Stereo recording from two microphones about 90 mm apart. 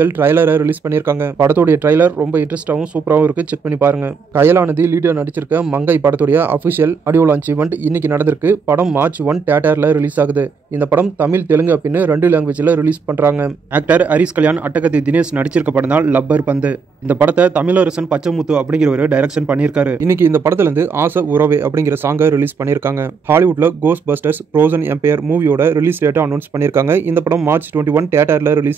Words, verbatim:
ட்ரைலரை release பண்ணியிருக்காங்க. படத்துடைய trailer ரொம்ப இன்ட்ரெஸ்டாகவும் சூப்பராகவும் இருக்கு, செக் பண்ணி பாருங்க. கயலாநிதி லீடர் நடிச்சிருக்க மங்கை படத்துடைய அஃபிஷியல் ஆடியோ லான்ச் ஈவெண்ட் இன்னைக்கு நடந்திருக்கு. படம் மார்ச் ஒன் தியேட்டர்ல ரிலீஸ் ஆகுது. இந்த படம் தமிழ் தெலுங்கு அப்படின்னு ரெண்டு லாங்குவேஜ்ல ரிலீஸ் பண்றாங்க. ஆக்டர் ஹரிஷ் கல்யாண் அட்டகத்தி தினேஷ் நடிச்சிருக்க படம் தான் லப்பர் பந்து. இந்த படத்தை தமிழரசன் பச்சைமுத்து அப்படிங்கிறவர் டைரக்ஷன் பண்ணியிருக்காரு. இன்னைக்கு இந்த படத்துல இருந்து ஆசை உறவே அப்படிங்கிற சாங்கை ரிலீஸ் பண்ணியிருக்காங்க. ஹாலிவுட்ல கோஸ்ட் பஸ்டர்ஸ் ஃப்ரோசன் எம்பையர் மூவியோட ரிலீஸ் டேட்டை அனௌன்ஸ் பண்ணியிருக்காங்க. இந்த படம் மார்ச் டுவெண்ட்டி ஒன் தியேட்டர்ல ரிலீஸ்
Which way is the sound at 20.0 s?
25° right (ahead or behind).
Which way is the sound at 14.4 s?
15° right (ahead or behind).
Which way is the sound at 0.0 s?
25° right (ahead or behind).